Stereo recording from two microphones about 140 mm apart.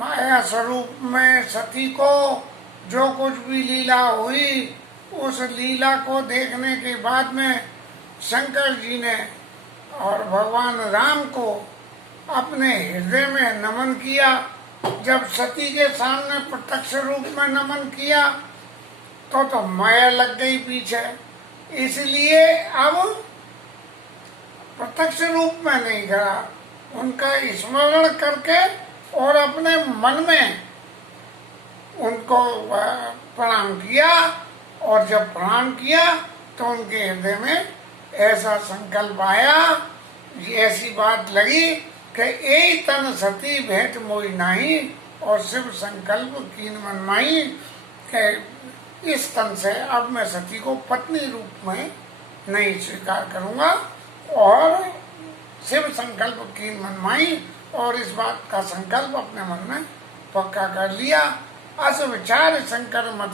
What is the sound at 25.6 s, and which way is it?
A woman's voice, 15° right (ahead or behind).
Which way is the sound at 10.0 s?
15° right (ahead or behind).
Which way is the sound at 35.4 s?
15° right (ahead or behind).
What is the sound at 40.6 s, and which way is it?
A woman's voice, 15° right (ahead or behind).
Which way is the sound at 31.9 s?
15° right (ahead or behind).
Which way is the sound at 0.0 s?
15° right (ahead or behind).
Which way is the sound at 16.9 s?
10° right (ahead or behind).